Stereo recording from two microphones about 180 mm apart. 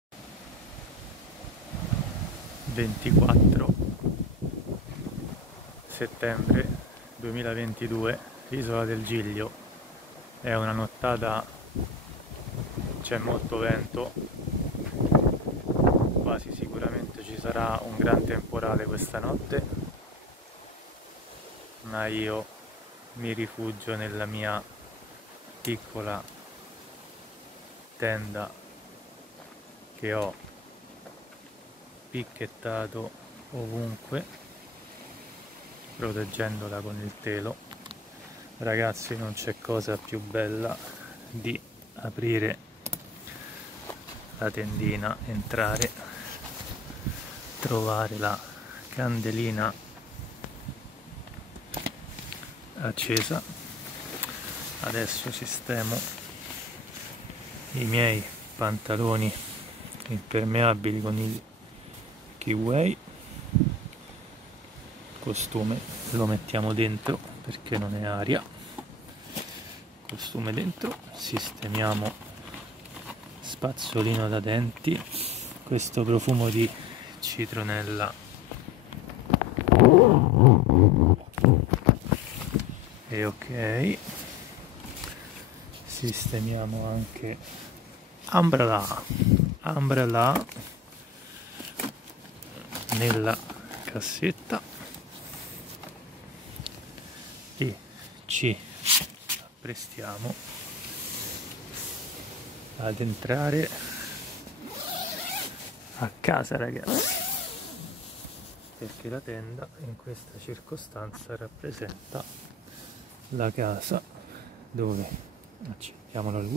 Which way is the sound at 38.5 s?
15° right (ahead or behind).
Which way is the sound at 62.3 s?
40° right (ahead or behind).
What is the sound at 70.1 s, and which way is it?
Speech, 20° right (ahead or behind).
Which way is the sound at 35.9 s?
Centre (ahead or behind).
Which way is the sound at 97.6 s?
20° right (ahead or behind).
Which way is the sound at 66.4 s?
30° right (ahead or behind).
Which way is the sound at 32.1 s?
10° right (ahead or behind).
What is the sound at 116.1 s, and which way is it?
Speech, 40° right (ahead or behind).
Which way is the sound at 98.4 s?
40° right (ahead or behind).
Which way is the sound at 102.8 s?
35° right (ahead or behind).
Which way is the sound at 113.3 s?
50° right (ahead or behind).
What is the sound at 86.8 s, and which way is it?
Speech, 45° right (ahead or behind).